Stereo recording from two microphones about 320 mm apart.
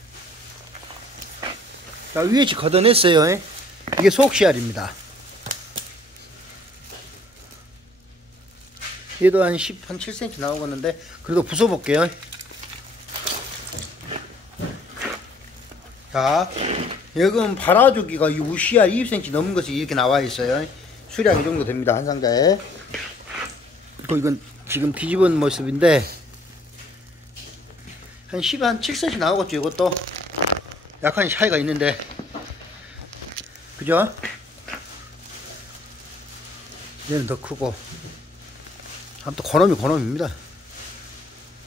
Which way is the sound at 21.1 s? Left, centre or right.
Centre.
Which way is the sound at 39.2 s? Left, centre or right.
Centre.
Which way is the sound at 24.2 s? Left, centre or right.
Centre.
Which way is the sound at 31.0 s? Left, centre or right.
Centre.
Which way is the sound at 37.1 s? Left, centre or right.
Centre.